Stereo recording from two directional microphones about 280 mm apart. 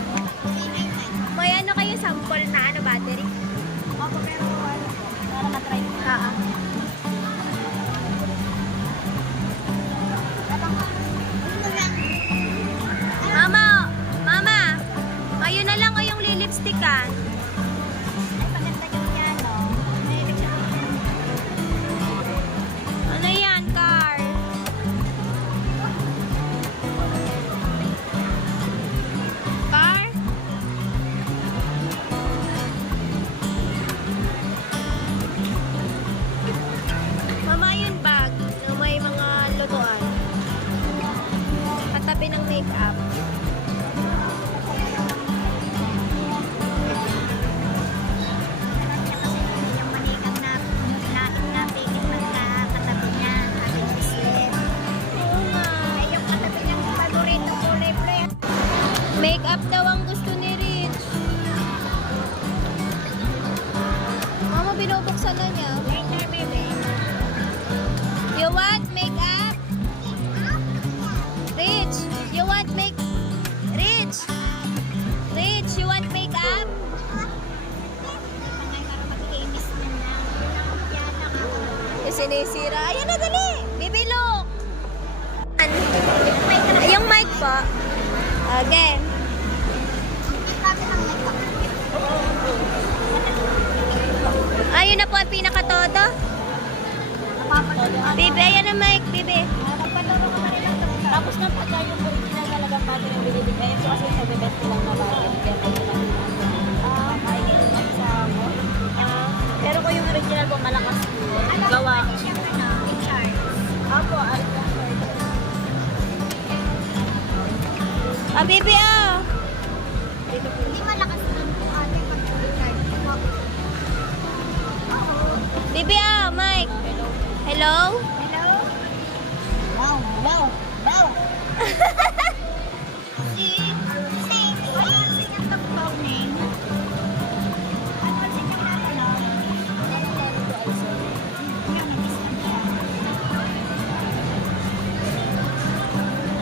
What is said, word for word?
May ano kayo sample na ano battery? Opo, pero ano po, para matry ko. Oo. Mama, mama, ayun na lang o yung lilipstickan. Ay, maganda yung yan, no? Ano yan, car? Car? Mama, yun bag na may mga lutuan. Katabi ng make-up. Make-up daw ang gusto ni Rich. Mama, binubuksan na niya. You want make-up? Rich, you want make... Rich! Rich, you want make-up? Sinisira. Ayan na, dali! Bibilok! Yung mic po. Again. Ayun na po ang pinaka-todo. Bibi, ayan ang mic, Bibi. Tapos na pagka yung original talagang battery yung binibig. Ayun, so kasi sa bebest lang na battery. Ah, makikita sa mo. Pero kung yung original po malakas po, gawa. Apo, ayun lang. Ah, Bibi, ah! Hindi malakas lang po ating pag-recharge. Bibi, ah! Mike! Hello? Hello? Hello? Wow! Wow! Wow! Si... Si... Wala rin yung tagtog name. Ano rin yung natanong?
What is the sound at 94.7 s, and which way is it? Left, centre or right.
Music, centre.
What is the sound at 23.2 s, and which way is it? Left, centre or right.
Music, centre.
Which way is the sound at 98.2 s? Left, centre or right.
Right.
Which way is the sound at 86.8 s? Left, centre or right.
Centre.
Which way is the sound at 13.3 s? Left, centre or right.
Centre.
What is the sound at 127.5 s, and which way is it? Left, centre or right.
Speech, centre.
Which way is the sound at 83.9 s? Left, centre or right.
Centre.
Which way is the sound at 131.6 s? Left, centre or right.
Centre.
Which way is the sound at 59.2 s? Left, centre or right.
Left.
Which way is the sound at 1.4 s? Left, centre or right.
Centre.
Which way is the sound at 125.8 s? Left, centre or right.
Centre.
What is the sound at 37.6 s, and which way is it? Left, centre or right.
Music, left.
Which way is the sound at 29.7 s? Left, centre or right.
Left.